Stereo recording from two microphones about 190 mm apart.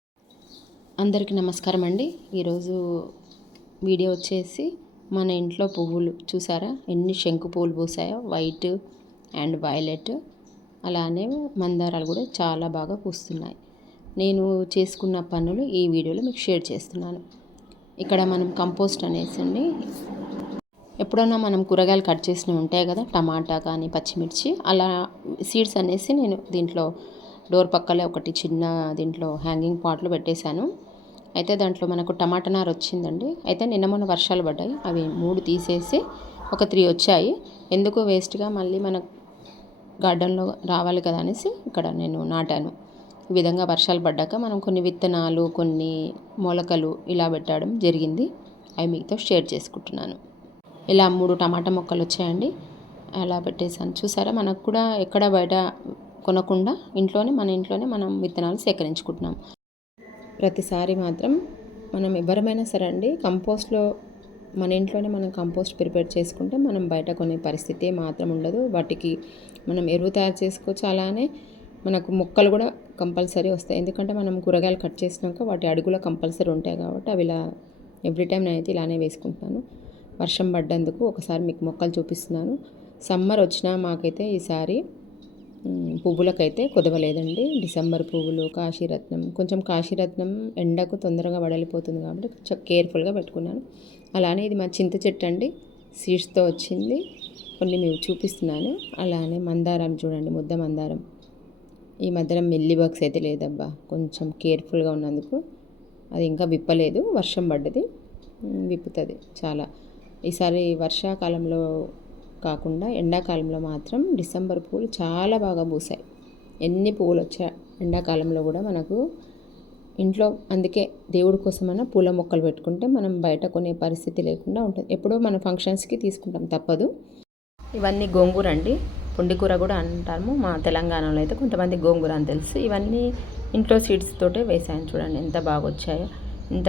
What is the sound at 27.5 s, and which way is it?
A woman's voice, 20° left (ahead or behind).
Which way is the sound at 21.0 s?
25° left (ahead or behind).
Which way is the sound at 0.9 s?
25° left (ahead or behind).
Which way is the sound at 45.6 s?
25° left (ahead or behind).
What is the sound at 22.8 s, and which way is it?
A woman's voice, 20° left (ahead or behind).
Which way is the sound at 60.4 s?
35° left (ahead or behind).